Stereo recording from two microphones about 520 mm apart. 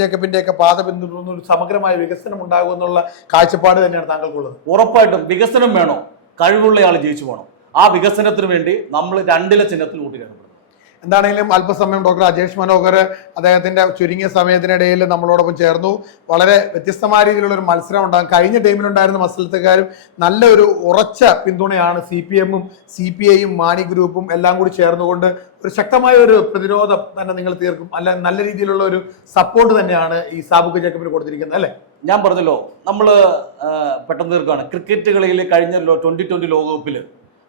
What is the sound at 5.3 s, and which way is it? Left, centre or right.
A man's voice, right.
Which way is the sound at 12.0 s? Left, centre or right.
Left.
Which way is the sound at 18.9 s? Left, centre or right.
Left.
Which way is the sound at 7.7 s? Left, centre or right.
Right.